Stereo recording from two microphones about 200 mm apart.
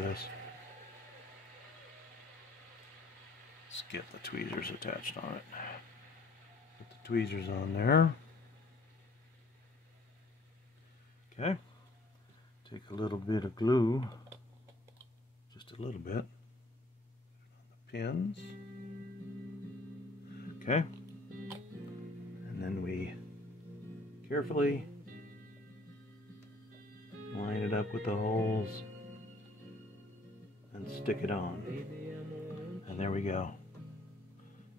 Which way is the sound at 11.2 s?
35° left (ahead or behind).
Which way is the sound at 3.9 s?
50° left (ahead or behind).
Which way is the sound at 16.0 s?
50° left (ahead or behind).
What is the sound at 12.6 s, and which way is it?
Speech, 20° left (ahead or behind).